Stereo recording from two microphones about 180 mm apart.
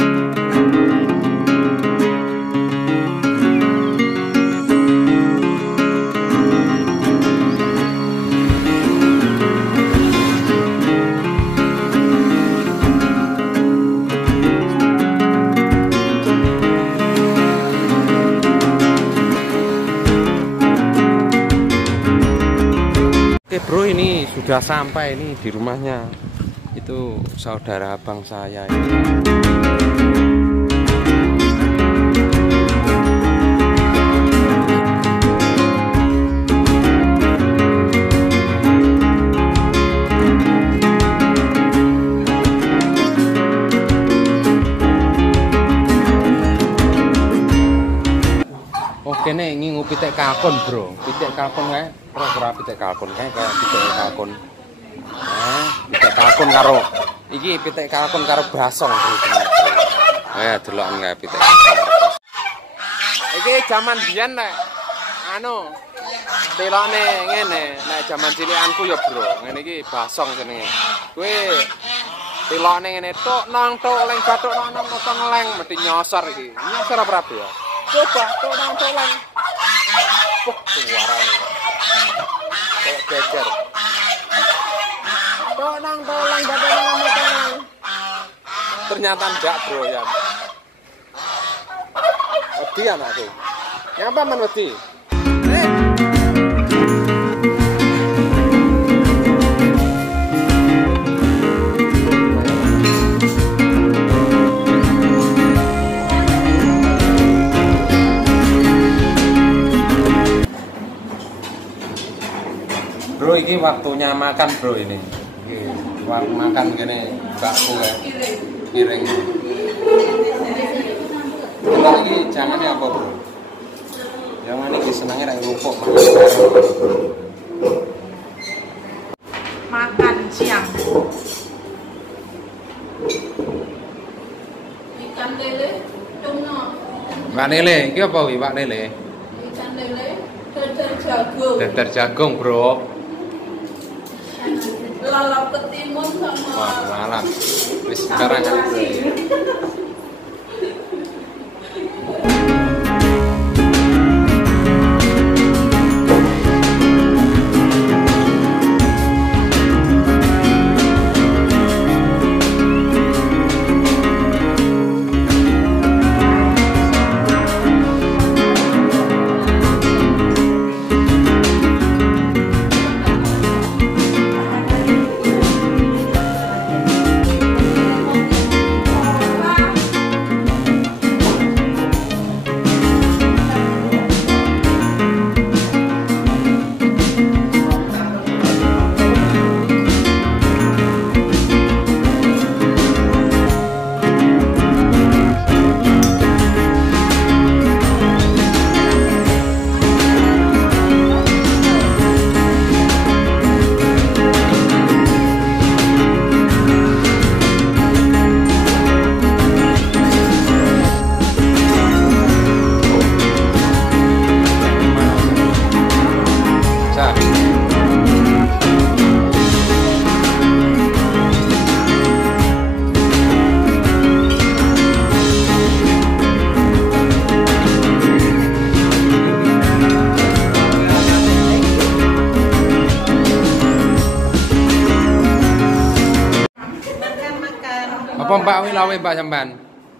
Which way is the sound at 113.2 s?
15° right (ahead or behind).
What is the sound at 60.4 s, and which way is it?
Speech, 5° left (ahead or behind).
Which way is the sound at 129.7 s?
Centre (ahead or behind).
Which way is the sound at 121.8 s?
20° right (ahead or behind).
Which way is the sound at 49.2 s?
Centre (ahead or behind).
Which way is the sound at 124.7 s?
15° right (ahead or behind).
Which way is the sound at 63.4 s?
15° right (ahead or behind).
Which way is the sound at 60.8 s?
10° right (ahead or behind).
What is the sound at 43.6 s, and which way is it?
Music, centre (ahead or behind).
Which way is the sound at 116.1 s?
15° right (ahead or behind).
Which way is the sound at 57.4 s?
10° right (ahead or behind).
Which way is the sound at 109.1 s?
Centre (ahead or behind).